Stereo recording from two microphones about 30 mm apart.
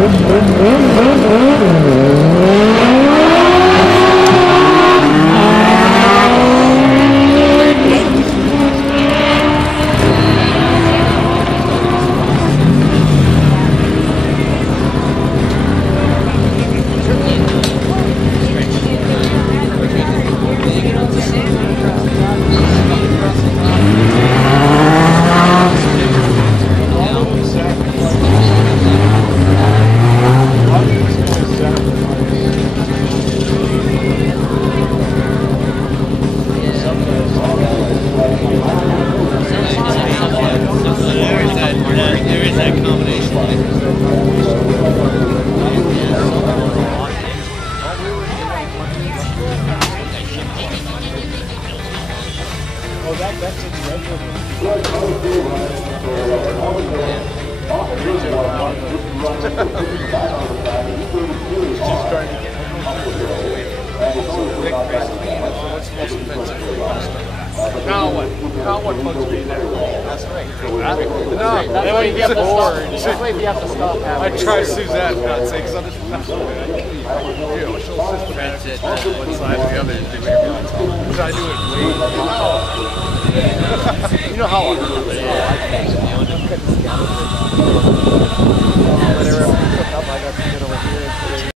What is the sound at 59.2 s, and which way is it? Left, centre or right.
Music, centre.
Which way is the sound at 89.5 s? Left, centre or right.
Centre.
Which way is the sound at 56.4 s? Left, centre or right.
Centre.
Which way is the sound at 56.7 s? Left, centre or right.
Centre.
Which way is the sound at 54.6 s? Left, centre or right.
Centre.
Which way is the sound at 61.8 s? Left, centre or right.
Centre.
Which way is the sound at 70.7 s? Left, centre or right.
Centre.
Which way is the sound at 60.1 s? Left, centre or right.
Centre.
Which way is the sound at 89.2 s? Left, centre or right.
Centre.